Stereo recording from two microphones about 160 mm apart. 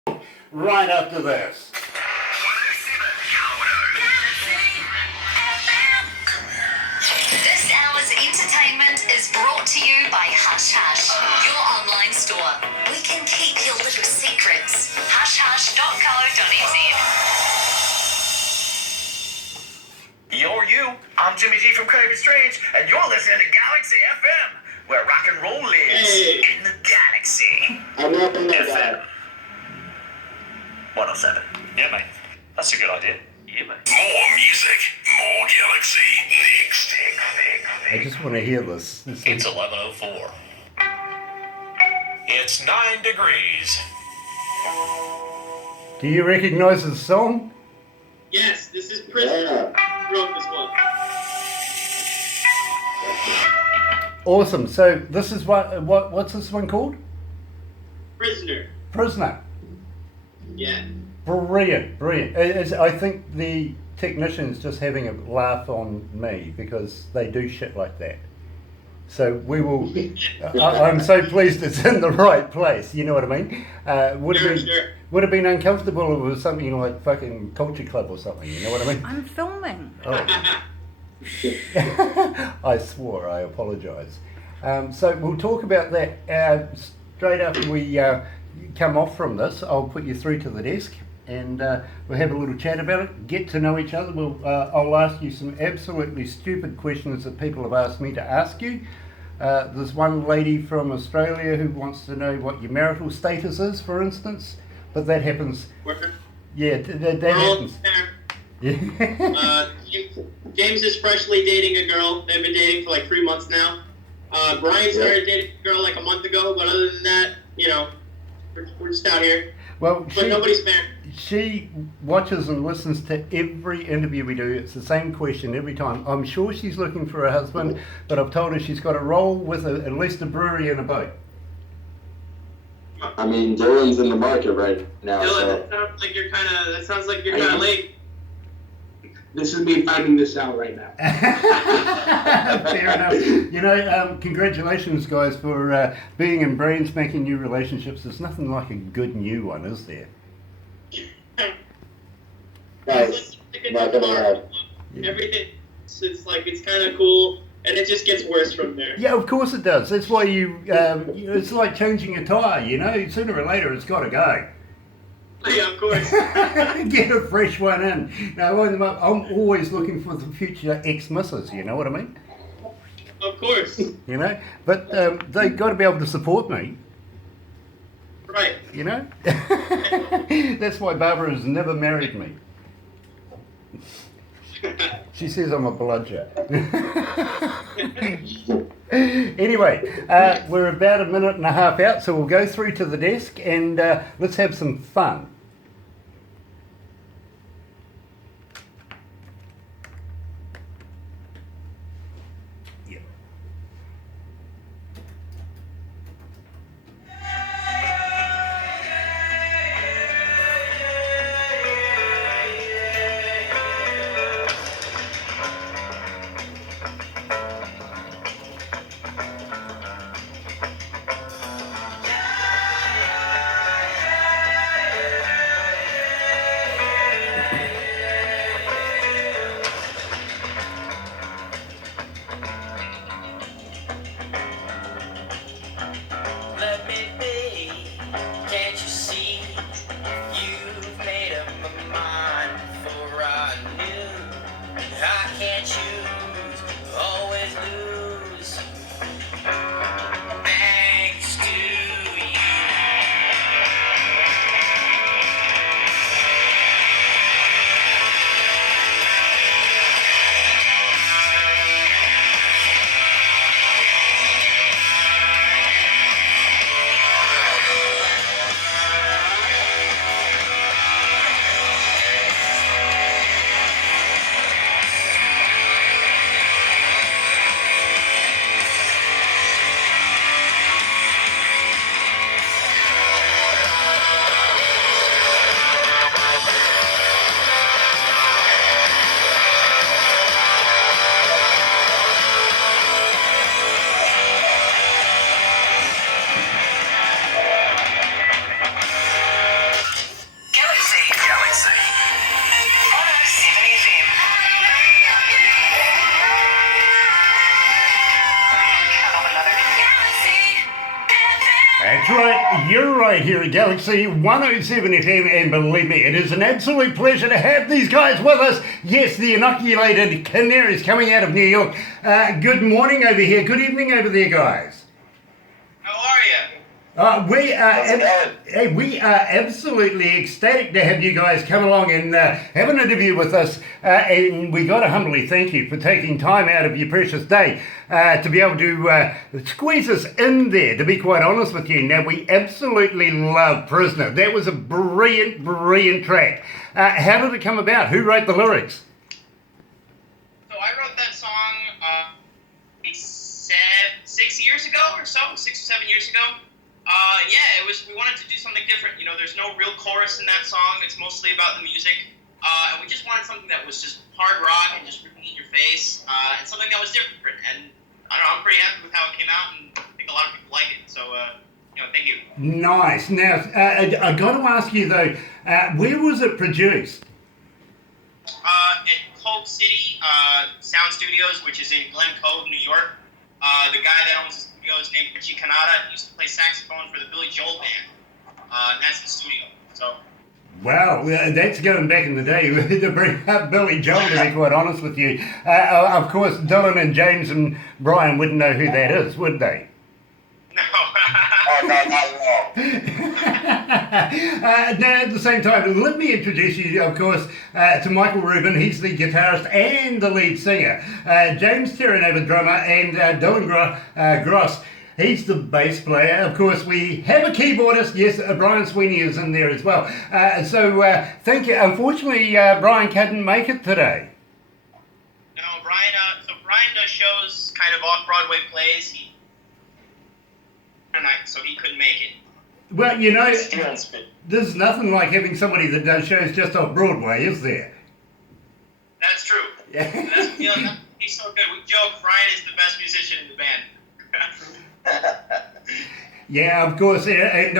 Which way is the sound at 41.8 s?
50° right (ahead or behind).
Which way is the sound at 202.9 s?
90° left.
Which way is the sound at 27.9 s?
55° right (ahead or behind).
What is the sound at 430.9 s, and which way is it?
A man's voice, 45° left (ahead or behind).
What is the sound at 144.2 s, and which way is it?
Speech, 90° left.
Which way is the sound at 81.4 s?
10° right (ahead or behind).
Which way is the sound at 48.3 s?
60° right (ahead or behind).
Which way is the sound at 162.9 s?
90° left.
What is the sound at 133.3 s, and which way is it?
A man's voice, 40° left (ahead or behind).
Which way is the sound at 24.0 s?
40° right (ahead or behind).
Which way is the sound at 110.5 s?
60° right (ahead or behind).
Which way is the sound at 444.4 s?
40° left (ahead or behind).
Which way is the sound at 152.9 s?
60° right (ahead or behind).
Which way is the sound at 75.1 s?
10° right (ahead or behind).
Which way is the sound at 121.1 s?
10° right (ahead or behind).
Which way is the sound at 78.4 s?
10° right (ahead or behind).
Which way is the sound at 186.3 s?
20° right (ahead or behind).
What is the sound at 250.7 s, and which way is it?
Music, 25° right (ahead or behind).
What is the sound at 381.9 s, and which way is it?
A man's voice, 50° left (ahead or behind).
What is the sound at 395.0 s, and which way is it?
Speech, centre (ahead or behind).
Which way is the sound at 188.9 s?
10° right (ahead or behind).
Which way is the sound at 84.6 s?
15° right (ahead or behind).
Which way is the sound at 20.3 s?
40° right (ahead or behind).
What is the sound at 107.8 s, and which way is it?
Finger snapping, 55° right (ahead or behind).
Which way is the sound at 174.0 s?
15° right (ahead or behind).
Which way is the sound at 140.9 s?
90° left.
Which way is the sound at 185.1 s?
25° right (ahead or behind).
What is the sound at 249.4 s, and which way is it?
Music, 35° left (ahead or behind).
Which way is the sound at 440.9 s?
40° left (ahead or behind).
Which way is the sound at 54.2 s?
10° right (ahead or behind).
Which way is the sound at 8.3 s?
45° right (ahead or behind).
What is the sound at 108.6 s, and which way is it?
A man's voice, 5° right (ahead or behind).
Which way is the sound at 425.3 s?
50° right (ahead or behind).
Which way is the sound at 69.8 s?
65° right (ahead or behind).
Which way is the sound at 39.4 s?
50° right (ahead or behind).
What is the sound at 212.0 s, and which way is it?
Music, 25° left (ahead or behind).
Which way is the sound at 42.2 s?
50° right (ahead or behind).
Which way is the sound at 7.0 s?
45° right (ahead or behind).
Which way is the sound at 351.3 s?
40° left (ahead or behind).